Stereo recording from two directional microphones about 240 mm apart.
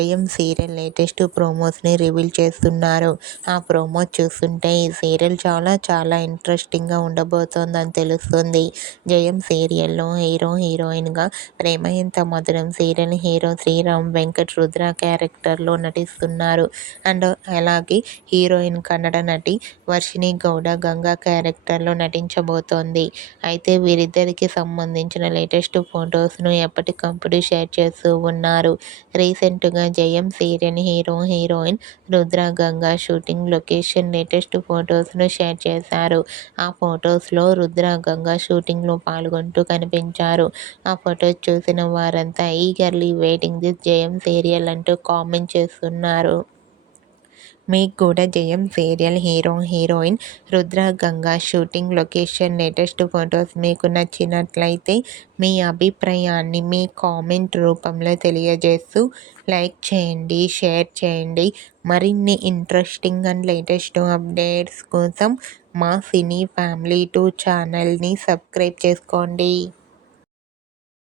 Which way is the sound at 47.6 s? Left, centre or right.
Right.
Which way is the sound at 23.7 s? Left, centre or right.
Right.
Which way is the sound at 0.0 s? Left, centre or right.
Right.